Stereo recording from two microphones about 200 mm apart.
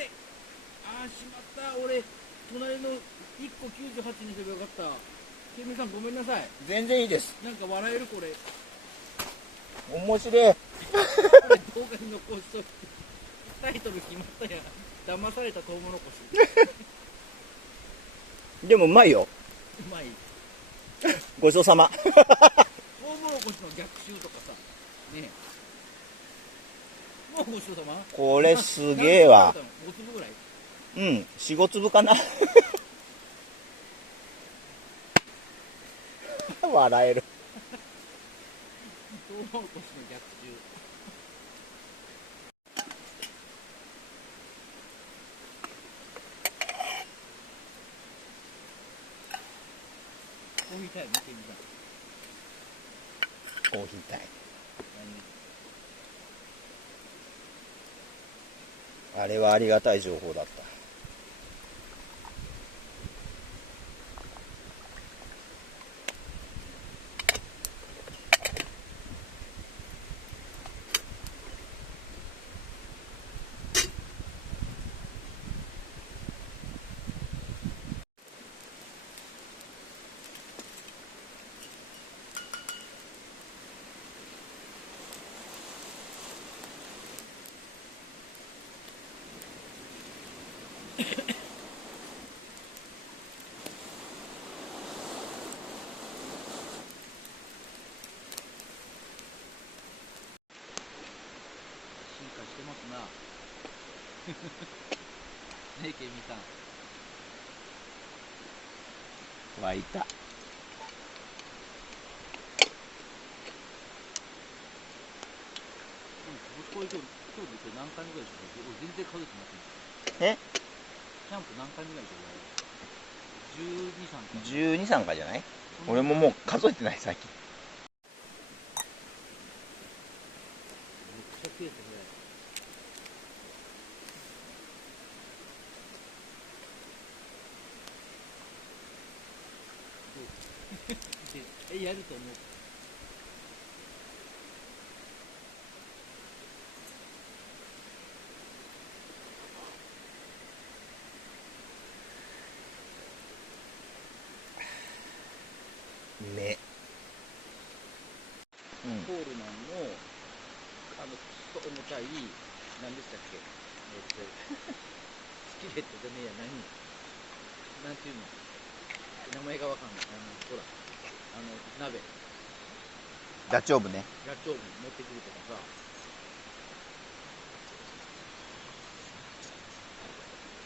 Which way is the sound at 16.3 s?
45° right (ahead or behind).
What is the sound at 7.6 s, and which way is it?
Speech, 45° left (ahead or behind).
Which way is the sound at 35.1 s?
45° right (ahead or behind).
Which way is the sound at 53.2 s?
25° right (ahead or behind).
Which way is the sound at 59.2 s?
40° right (ahead or behind).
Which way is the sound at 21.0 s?
45° right (ahead or behind).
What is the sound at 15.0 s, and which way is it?
Speech, 40° left (ahead or behind).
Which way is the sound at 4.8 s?
40° left (ahead or behind).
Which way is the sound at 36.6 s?
40° right (ahead or behind).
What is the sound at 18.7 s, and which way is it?
Speech, 40° right (ahead or behind).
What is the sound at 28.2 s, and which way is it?
Speech, 40° right (ahead or behind).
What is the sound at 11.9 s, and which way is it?
Speech, 40° left (ahead or behind).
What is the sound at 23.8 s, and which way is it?
Speech, 45° left (ahead or behind).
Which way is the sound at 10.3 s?
25° right (ahead or behind).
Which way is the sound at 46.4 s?
10° right (ahead or behind).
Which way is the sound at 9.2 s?
10° right (ahead or behind).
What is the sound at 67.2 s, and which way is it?
Computer keyboard, 10° right (ahead or behind).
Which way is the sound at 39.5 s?
40° left (ahead or behind).